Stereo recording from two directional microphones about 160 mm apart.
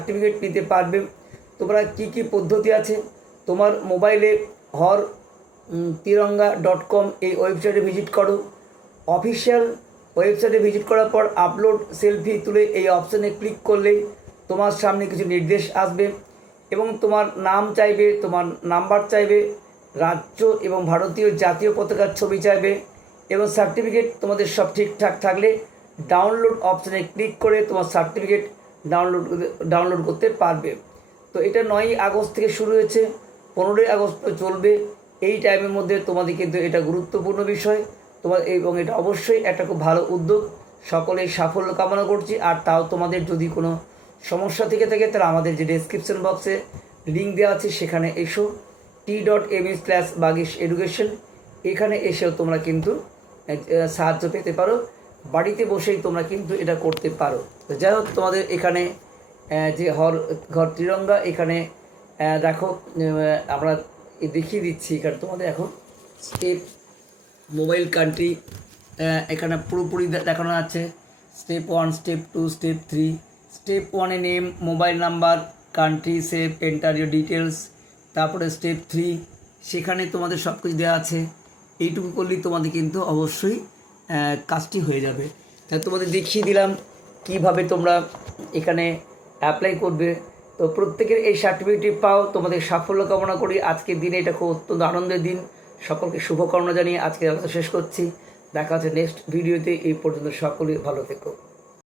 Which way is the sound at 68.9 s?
Centre (ahead or behind).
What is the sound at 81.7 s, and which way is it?
Speech, 20° left (ahead or behind).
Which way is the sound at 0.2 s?
10° right (ahead or behind).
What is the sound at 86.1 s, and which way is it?
Speech, centre (ahead or behind).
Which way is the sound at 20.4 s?
15° right (ahead or behind).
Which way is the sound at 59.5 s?
5° right (ahead or behind).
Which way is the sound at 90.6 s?
5° right (ahead or behind).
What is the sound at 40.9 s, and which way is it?
Speech, 10° right (ahead or behind).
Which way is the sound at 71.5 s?
20° left (ahead or behind).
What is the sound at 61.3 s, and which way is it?
Speech, 15° right (ahead or behind).